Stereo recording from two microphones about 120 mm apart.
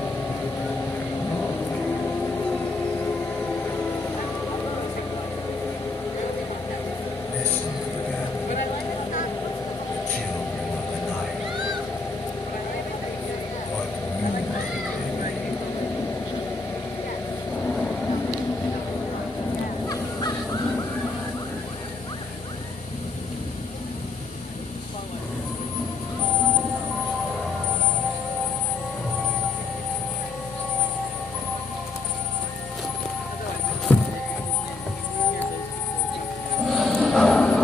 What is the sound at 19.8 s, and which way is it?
Crow, 30° left (ahead or behind).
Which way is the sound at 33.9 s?
15° left (ahead or behind).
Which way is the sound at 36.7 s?
Centre (ahead or behind).